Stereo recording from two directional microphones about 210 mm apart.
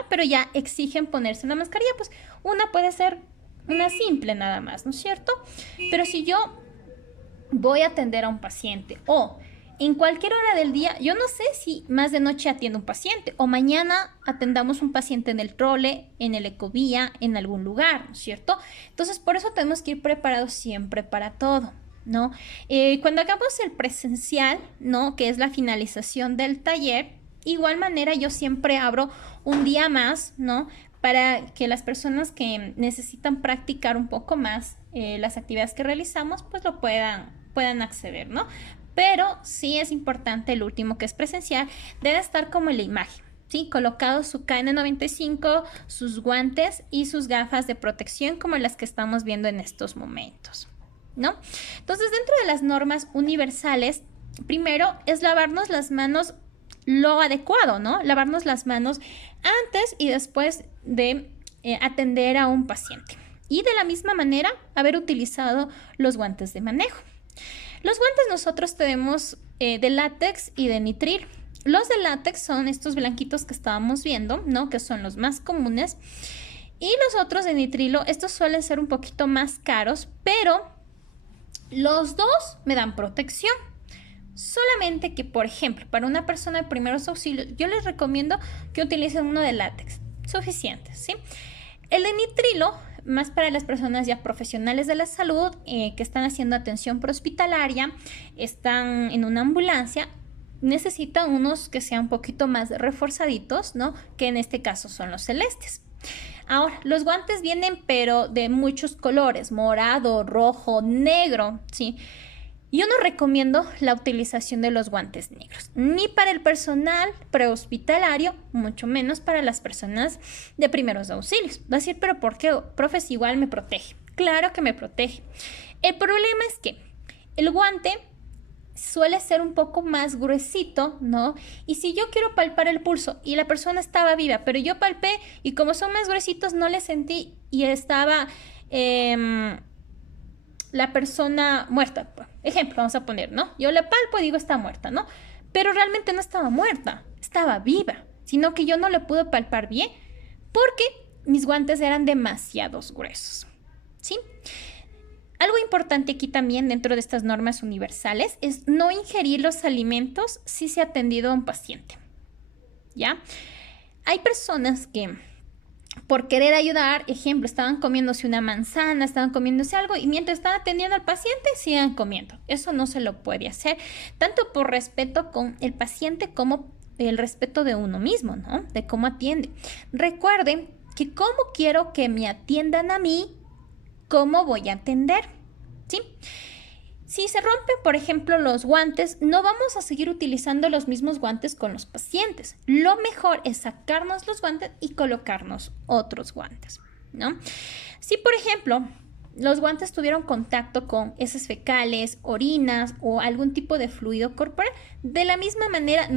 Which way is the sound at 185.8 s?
45° right (ahead or behind).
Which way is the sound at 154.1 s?
40° right (ahead or behind).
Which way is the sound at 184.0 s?
40° right (ahead or behind).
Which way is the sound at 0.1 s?
40° right (ahead or behind).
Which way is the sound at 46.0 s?
45° right (ahead or behind).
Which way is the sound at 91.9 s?
40° right (ahead or behind).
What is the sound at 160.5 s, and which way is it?
A woman's voice, 45° right (ahead or behind).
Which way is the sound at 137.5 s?
45° right (ahead or behind).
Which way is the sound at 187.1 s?
35° right (ahead or behind).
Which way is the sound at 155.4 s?
40° right (ahead or behind).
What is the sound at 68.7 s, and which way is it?
A woman's voice, 45° right (ahead or behind).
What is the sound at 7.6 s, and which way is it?
A woman's voice, 40° right (ahead or behind).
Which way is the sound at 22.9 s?
40° right (ahead or behind).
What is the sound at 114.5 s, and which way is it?
A woman's voice, 45° right (ahead or behind).